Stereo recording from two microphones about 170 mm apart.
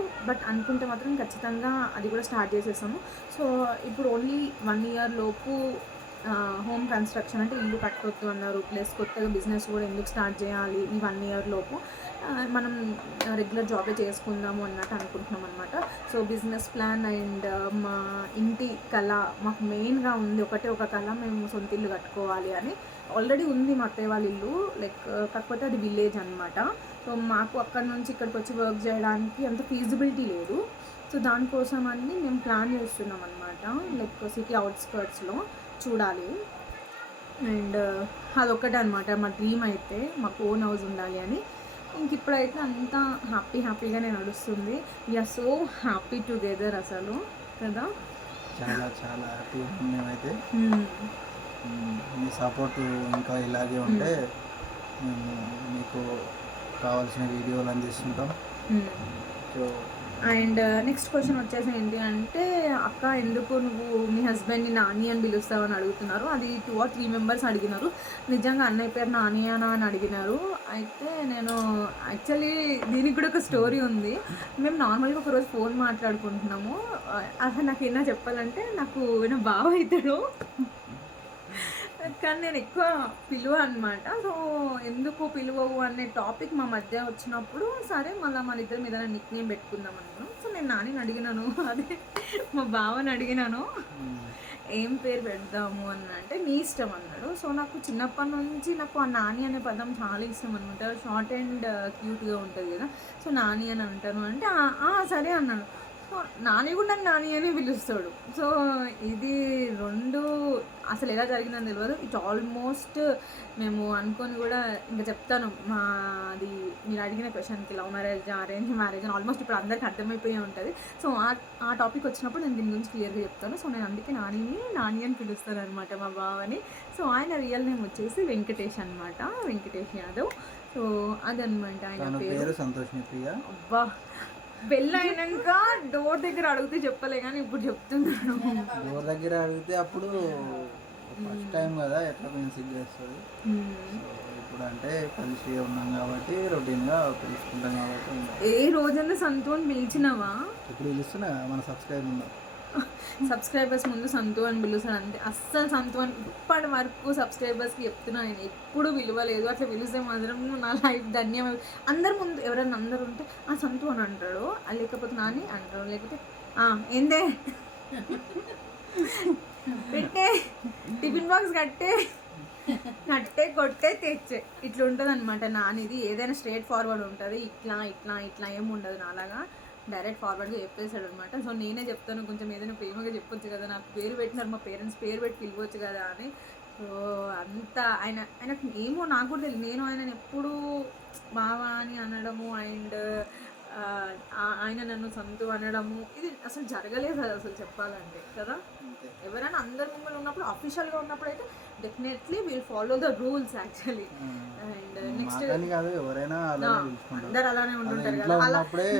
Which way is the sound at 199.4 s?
20° left (ahead or behind).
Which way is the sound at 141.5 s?
30° right (ahead or behind).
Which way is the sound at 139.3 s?
30° right (ahead or behind).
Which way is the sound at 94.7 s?
10° left (ahead or behind).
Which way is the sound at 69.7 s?
20° left (ahead or behind).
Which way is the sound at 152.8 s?
15° left (ahead or behind).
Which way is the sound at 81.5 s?
15° left (ahead or behind).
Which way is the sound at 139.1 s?
25° right (ahead or behind).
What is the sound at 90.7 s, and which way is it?
Speech, 15° left (ahead or behind).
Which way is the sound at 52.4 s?
25° right (ahead or behind).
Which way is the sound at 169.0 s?
35° right (ahead or behind).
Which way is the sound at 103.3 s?
20° left (ahead or behind).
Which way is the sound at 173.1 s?
15° left (ahead or behind).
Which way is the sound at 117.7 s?
10° left (ahead or behind).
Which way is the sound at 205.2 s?
25° right (ahead or behind).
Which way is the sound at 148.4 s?
20° left (ahead or behind).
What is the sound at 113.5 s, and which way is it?
Speech, 20° left (ahead or behind).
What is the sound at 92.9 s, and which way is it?
A woman's voice, 5° left (ahead or behind).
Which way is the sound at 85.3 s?
15° left (ahead or behind).